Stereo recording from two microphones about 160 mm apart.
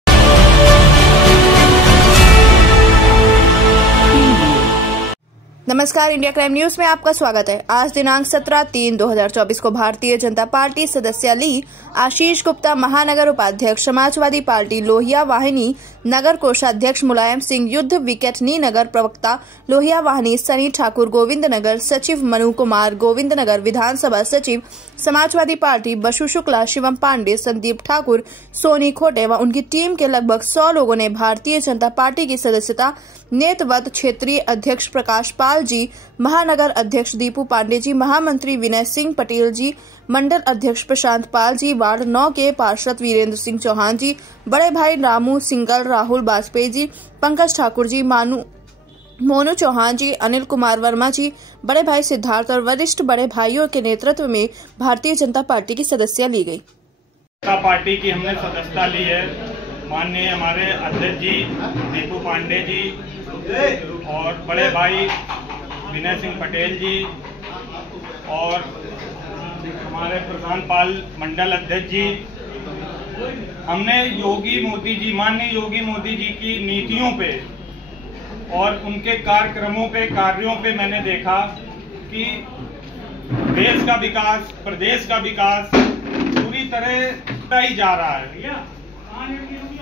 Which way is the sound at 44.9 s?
20° right (ahead or behind).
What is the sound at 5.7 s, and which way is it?
A woman's voice, 20° right (ahead or behind).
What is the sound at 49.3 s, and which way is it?
Speech, 15° right (ahead or behind).